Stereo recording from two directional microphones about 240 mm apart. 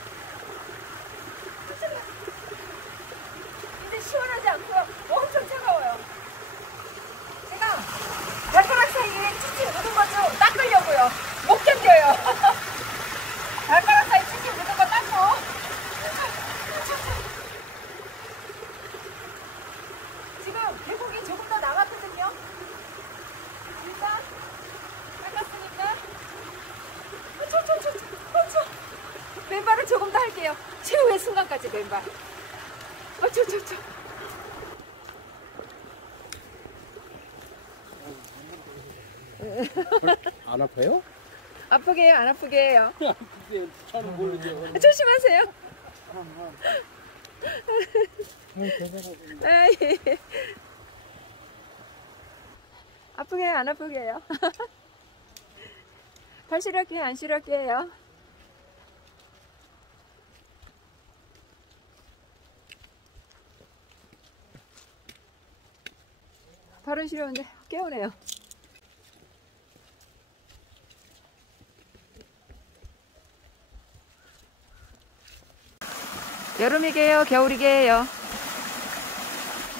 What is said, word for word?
근데 시원하지 않고 엄청 차가워요. 제가 발가락 사이에 찌찌 묻은 거 좀 닦으려고요. 못 견뎌요. 발가락 사이 찌찌 묻은 거 닦고. 지금 계곡이 조금 더 남았거든요. 일단 닦았으니까 저저저저 저 맨발을 조금 더 할게요. 최후의 순간까지 맨발. 저 저 저 안 아파요? 아프게 해요? 안 아프게 해요? 아프게 잘 모르죠. 조심하세요. 아, 예. 아프게 해요? 안 아프게 해요? 발 시렵게 해요? 안 시렵게 해요? 발은 시려운데 깨우네요. 여름이게요? 겨울이게요?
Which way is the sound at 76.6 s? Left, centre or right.
Centre.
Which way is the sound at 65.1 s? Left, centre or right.
Right.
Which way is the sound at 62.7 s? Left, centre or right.
Right.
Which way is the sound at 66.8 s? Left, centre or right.
Centre.